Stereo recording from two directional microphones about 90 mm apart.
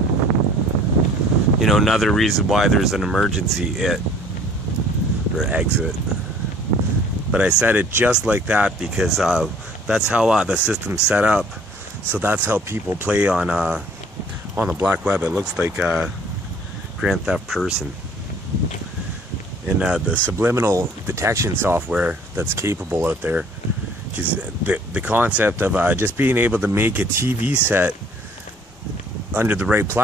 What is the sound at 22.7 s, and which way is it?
Speech, 20° right (ahead or behind).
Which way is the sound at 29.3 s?
15° right (ahead or behind).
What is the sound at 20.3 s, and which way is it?
Speech, 30° right (ahead or behind).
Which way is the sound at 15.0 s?
15° right (ahead or behind).